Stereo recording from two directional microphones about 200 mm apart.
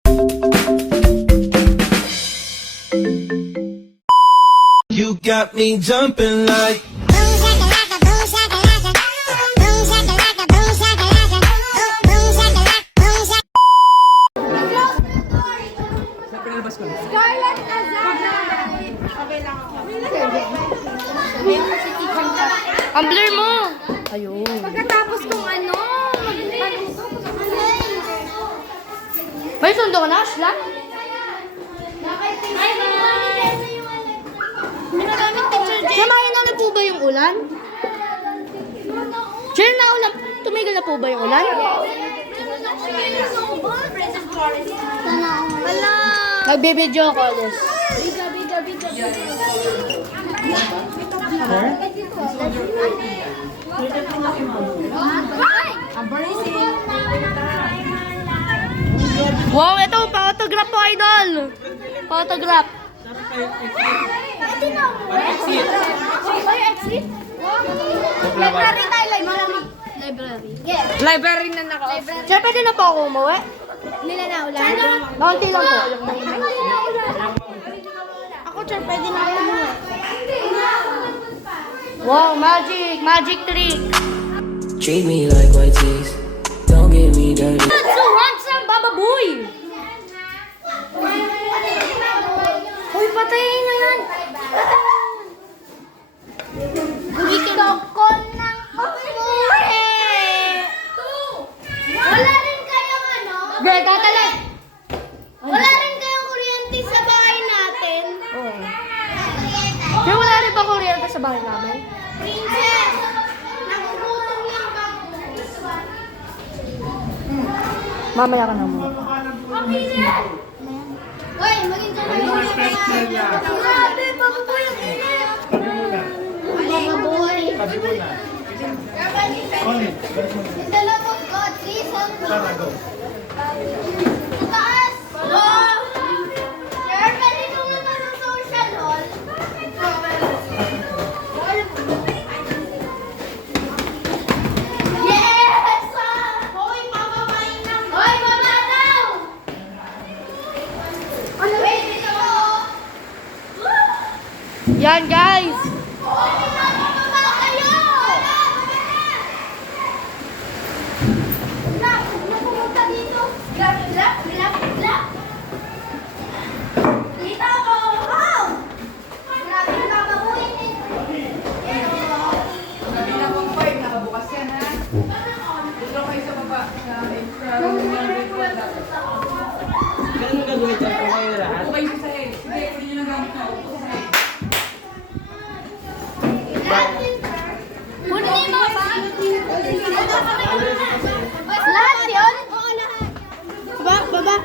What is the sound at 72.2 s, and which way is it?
A woman's voice, 15° right (ahead or behind).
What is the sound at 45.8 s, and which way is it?
Baby cry, 10° right (ahead or behind).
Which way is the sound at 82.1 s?
5° left (ahead or behind).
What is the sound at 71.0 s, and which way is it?
Music, centre (ahead or behind).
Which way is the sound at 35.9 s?
15° right (ahead or behind).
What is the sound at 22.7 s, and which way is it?
Speech, 5° left (ahead or behind).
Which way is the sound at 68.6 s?
15° left (ahead or behind).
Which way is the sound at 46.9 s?
30° right (ahead or behind).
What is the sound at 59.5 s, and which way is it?
Speech, 5° right (ahead or behind).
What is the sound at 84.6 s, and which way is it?
Music, centre (ahead or behind).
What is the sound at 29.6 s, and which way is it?
A woman's voice, 5° left (ahead or behind).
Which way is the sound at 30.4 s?
20° left (ahead or behind).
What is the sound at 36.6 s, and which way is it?
A child's voice, 45° right (ahead or behind).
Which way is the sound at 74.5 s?
20° right (ahead or behind).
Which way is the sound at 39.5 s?
30° right (ahead or behind).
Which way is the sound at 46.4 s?
20° right (ahead or behind).